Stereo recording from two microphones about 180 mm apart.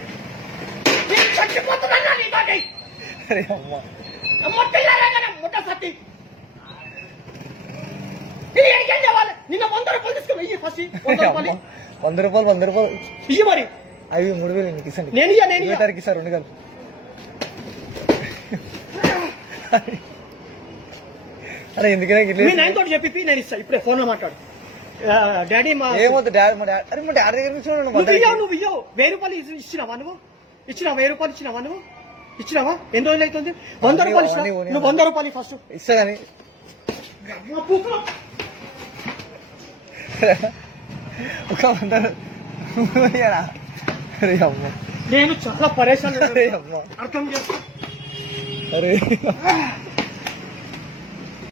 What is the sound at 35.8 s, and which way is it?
Speech, 70° right (ahead or behind).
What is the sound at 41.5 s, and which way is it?
A man's voice, 65° right (ahead or behind).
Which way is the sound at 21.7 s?
60° right (ahead or behind).